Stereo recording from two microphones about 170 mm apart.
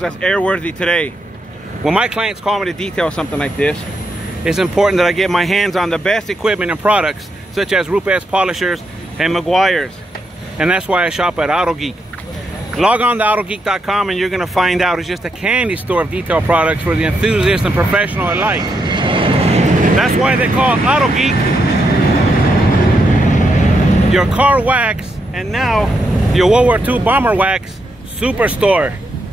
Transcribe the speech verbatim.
That's airworthy today. When my clients call me to detail something like this, it's important that I get my hands on the best equipment and products such as Rupes polishers and Meguiar's, and that's why I shop at AutoGeek. Log on to auto geek dot com and you're going to find out it's just a candy store of detail products for the enthusiast and professional alike. That's why they call AutoGeek your car wax and now your World War Two bomber wax superstore.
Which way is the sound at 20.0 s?
5° right (ahead or behind).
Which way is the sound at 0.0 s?
5° left (ahead or behind).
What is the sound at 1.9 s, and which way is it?
Speech, 5° right (ahead or behind).